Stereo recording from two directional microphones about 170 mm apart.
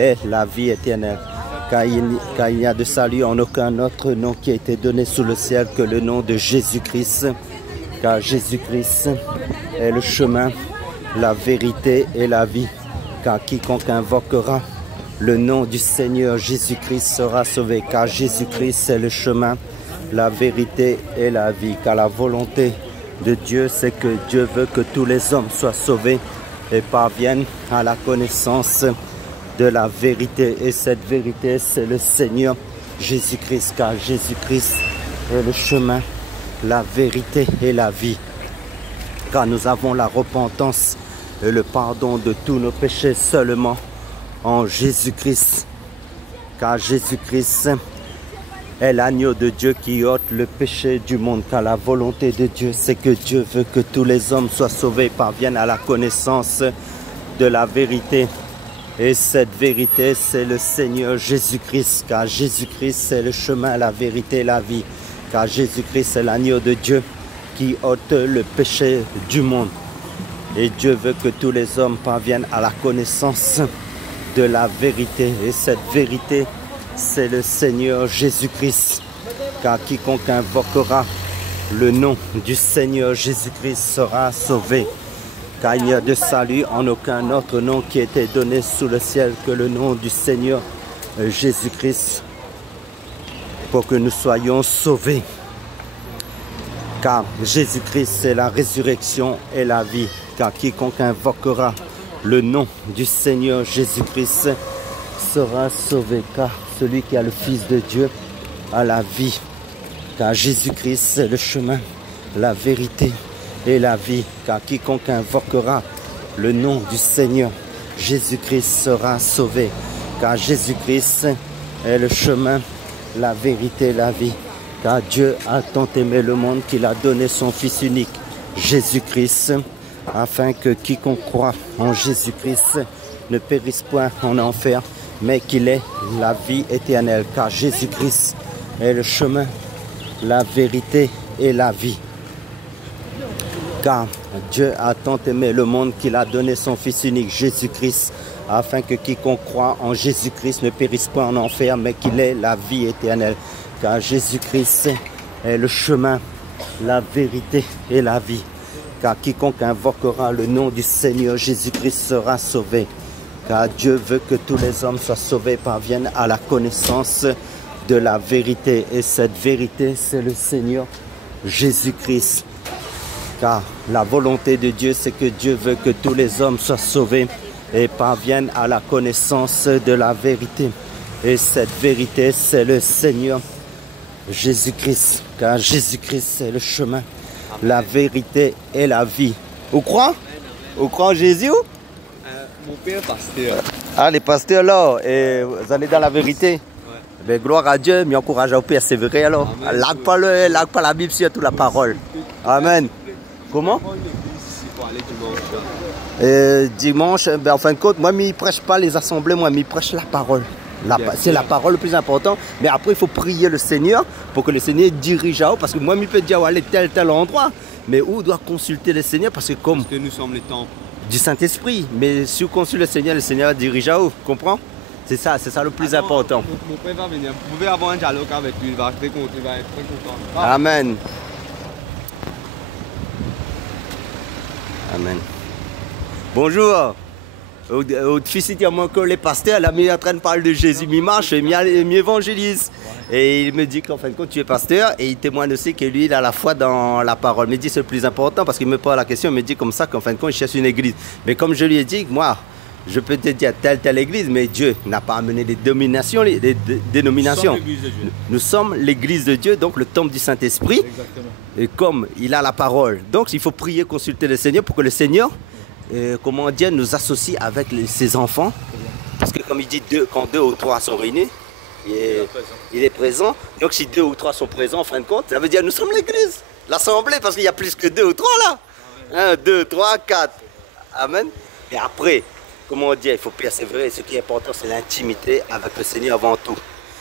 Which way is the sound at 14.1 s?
45° right (ahead or behind).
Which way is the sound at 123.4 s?
20° right (ahead or behind).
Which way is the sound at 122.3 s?
60° right (ahead or behind).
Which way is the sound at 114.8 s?
35° right (ahead or behind).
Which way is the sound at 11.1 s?
25° right (ahead or behind).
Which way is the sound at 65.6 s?
25° right (ahead or behind).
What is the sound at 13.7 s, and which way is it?
Speech, 30° right (ahead or behind).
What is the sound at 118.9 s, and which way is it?
Speech, 65° right (ahead or behind).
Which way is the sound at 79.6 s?
45° right (ahead or behind).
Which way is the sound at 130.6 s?
40° right (ahead or behind).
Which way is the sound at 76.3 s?
15° right (ahead or behind).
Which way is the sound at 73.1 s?
45° right (ahead or behind).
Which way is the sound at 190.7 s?
20° right (ahead or behind).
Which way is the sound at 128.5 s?
35° right (ahead or behind).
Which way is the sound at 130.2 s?
65° right (ahead or behind).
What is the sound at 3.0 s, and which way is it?
Speech, 30° right (ahead or behind).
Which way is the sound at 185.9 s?
30° right (ahead or behind).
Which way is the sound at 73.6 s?
35° right (ahead or behind).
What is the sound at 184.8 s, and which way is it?
Speech, 20° right (ahead or behind).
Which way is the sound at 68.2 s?
35° right (ahead or behind).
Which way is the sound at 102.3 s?
40° right (ahead or behind).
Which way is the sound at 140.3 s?
35° right (ahead or behind).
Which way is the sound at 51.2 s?
15° right (ahead or behind).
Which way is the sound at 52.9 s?
25° right (ahead or behind).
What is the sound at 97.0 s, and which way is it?
Speech, 15° right (ahead or behind).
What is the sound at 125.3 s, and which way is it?
Speech, 55° right (ahead or behind).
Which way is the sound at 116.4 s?
30° right (ahead or behind).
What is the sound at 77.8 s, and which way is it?
Speech, 35° right (ahead or behind).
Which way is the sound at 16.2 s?
25° right (ahead or behind).